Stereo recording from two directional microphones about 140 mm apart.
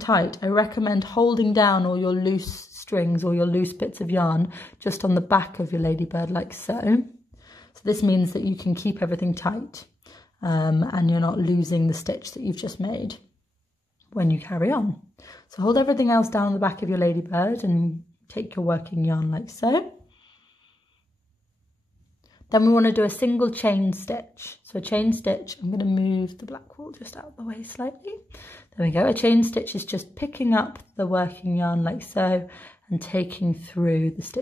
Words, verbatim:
tight, I recommend holding down all your loose strings or your loose bits of yarn just on the back of your ladybird like so. So this means that you can keep everything tight um, and you're not losing the stitch that you've just made when you carry on. So hold everything else down on the back of your ladybird and take your working yarn like so. Then we want to do a single chain stitch. So a chain stitch, I'm going to move the black wool just out of the way slightly. There we go. A chain stitch is just picking up the working yarn like so and taking through the stitch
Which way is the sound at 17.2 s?
15° left (ahead or behind).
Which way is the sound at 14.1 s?
15° left (ahead or behind).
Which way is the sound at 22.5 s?
20° left (ahead or behind).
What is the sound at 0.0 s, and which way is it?
Speech, 25° left (ahead or behind).